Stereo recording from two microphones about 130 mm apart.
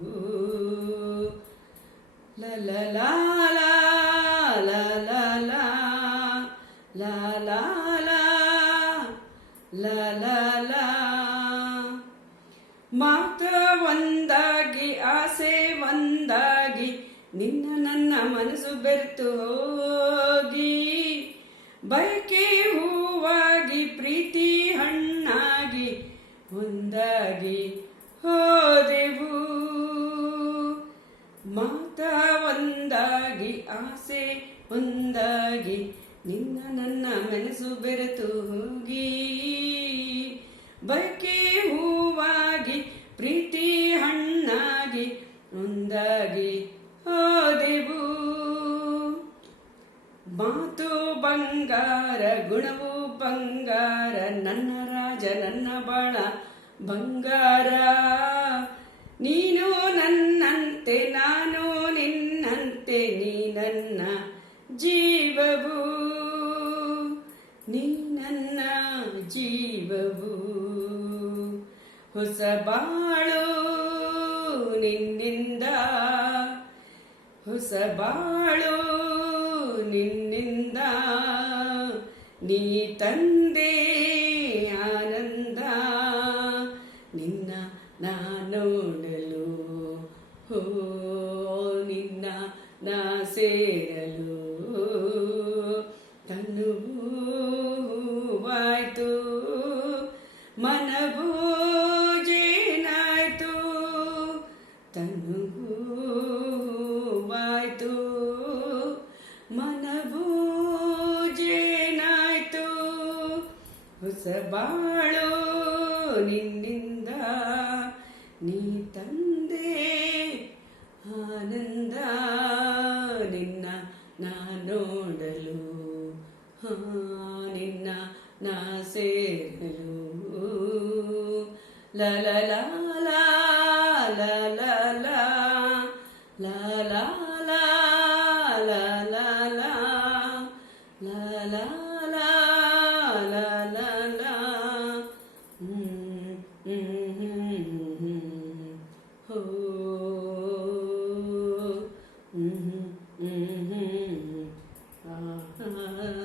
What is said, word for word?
La la la la la la la la la la la la la ಮಾತು ಒಂದಾಗಿ ಆಸೆ ಒಂದಾಗಿ ನಿನ್ನ ನನ್ನ ಮನಸ್ಸು ಬೆರೆತು ಹೋಗಿ ಬಯಕೆ ಹೂವಾಗಿ ಪ್ರೀತಿ ಹಣ್ಣಾಗಿ ಒಂದಾಗಿ ಹೋದೆವು ಮಾತ ಒಂದಾಗಿ ಆಸೆ ಒಂದಾಗಿ ನಿನ್ನ ನನ್ನ ಮನಸ್ಸು ಬೆರೆತು ಹೋಗಿ ಬಯಕೆ ಹೂವಾಗಿ ಪ್ರೀತಿ ಹಣ್ಣಾಗಿ ಒಂದಾಗಿ ಹೋದೆವು ಮಾತು ಬಂಗಾರ ಗುಣವು ಬಂಗಾರ ನನ್ನ ರಾಜ ನನ್ನ ಬಾಳ ಬಂಗಾರ ನೀನು ನನ್ನಂತೆ ನಾನು ನಿನ್ನಂತೆ ನೀ ನನ್ನ ಜೀವವು ನೀ ನನ್ನ ಜೀವವು ಹೊಸ ಬಾಳು ನಿನ್ನಿಂದ ಹೊಸ ಬಾಳು ನಿನ್ನಿಂದ ನೀ ತಂದೆ ಆನಂದ ನಿನ್ನ ನಾ ನೋಡಲು ಹೋ ನಿನ್ನ ನಾ ಸೇರಲು ತನುವಾಯ್ತು ಮನವು ಜೇನಾಯ್ತು ತನುವಾಯ್ತು ಮನವು ಜೇನಾಯ್ತು ಹೊಸ ಬಾಳು ನಿನ್ನಿಂದ ನೀ ತಂದೆ ಆನಂದ ನಿನ್ನ ನಾ ನೋಡಲು ಹಾ ನಿನ್ನ ನಾ ಸೇರಲು ಲ ಲ ಲ ಲ ಲ ಲ ಲ ಲ ಲ ಲ ಲ ಲ ಲ ಲ ಲ ಲ ಲ ಹ್ಮ್ ಹ್ಮ್ ಹೋ ಹ್ಮ್ ಹ್ಮ್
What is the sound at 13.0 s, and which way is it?
Female singing, 30° right (ahead or behind).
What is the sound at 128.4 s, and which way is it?
Mantra, 25° right (ahead or behind).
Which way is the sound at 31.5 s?
30° right (ahead or behind).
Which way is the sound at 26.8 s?
25° right (ahead or behind).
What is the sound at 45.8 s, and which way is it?
Mantra, 25° right (ahead or behind).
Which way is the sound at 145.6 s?
25° right (ahead or behind).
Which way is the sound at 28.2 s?
25° right (ahead or behind).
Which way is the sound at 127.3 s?
30° right (ahead or behind).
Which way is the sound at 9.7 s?
30° right (ahead or behind).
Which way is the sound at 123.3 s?
30° right (ahead or behind).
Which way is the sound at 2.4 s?
30° right (ahead or behind).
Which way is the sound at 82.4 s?
30° right (ahead or behind).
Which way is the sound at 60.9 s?
25° right (ahead or behind).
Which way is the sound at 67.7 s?
25° right (ahead or behind).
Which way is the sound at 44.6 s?
30° right (ahead or behind).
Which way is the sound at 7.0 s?
30° right (ahead or behind).